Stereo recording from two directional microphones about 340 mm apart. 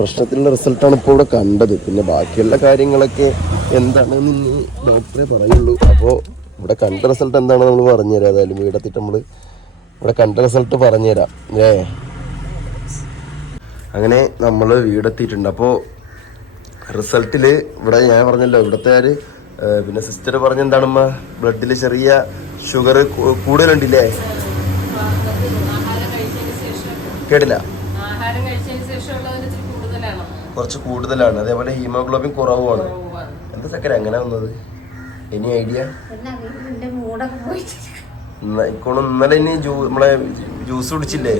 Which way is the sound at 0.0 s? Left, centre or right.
Centre.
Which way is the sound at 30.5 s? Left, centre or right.
Centre.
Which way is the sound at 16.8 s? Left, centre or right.
Centre.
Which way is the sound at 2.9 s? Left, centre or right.
Centre.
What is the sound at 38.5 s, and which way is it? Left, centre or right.
A man's voice, centre.